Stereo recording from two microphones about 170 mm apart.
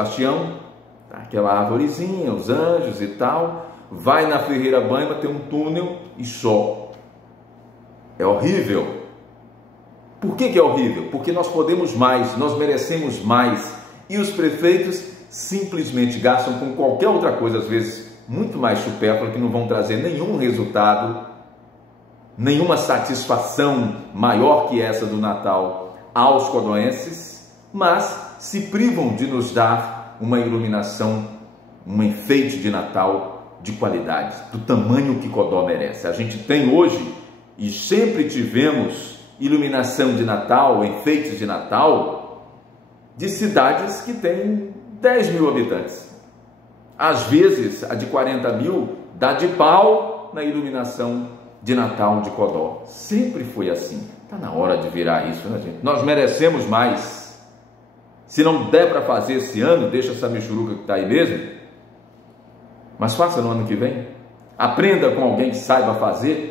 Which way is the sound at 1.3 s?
10° right (ahead or behind).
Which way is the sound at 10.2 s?
15° right (ahead or behind).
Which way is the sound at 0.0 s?
15° right (ahead or behind).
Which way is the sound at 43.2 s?
15° right (ahead or behind).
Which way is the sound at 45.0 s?
15° right (ahead or behind).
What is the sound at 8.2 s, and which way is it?
A man's voice, 15° right (ahead or behind).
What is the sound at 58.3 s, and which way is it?
A man's voice, 10° right (ahead or behind).